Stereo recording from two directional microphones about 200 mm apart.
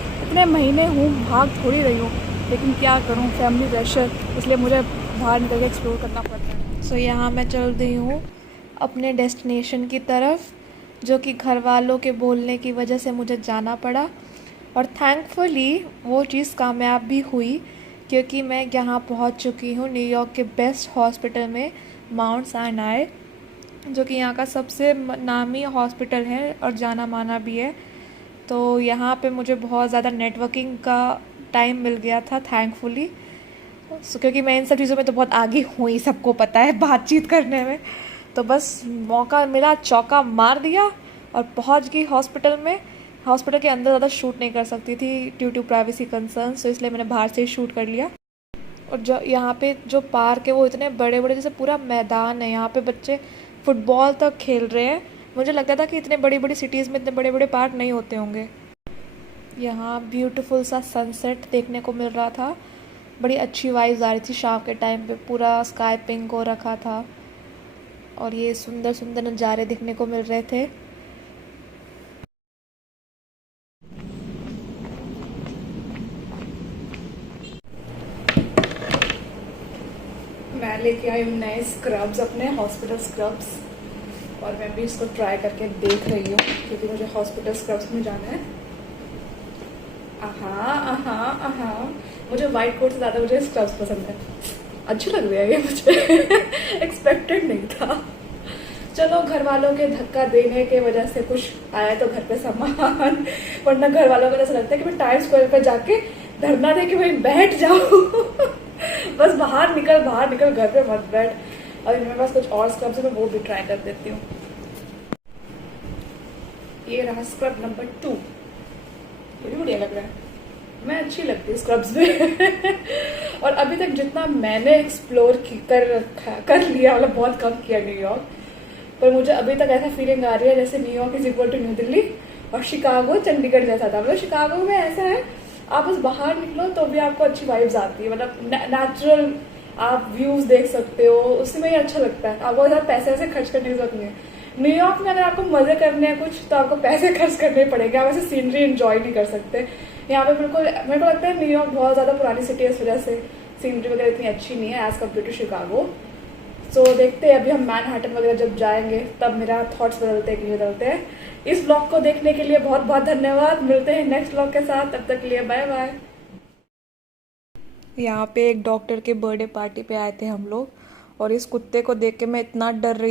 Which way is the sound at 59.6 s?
25° right (ahead or behind).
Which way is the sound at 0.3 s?
20° right (ahead or behind).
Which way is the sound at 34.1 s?
30° right (ahead or behind).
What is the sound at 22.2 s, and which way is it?
A woman's voice, 25° right (ahead or behind).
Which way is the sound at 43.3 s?
25° right (ahead or behind).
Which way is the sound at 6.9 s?
35° right (ahead or behind).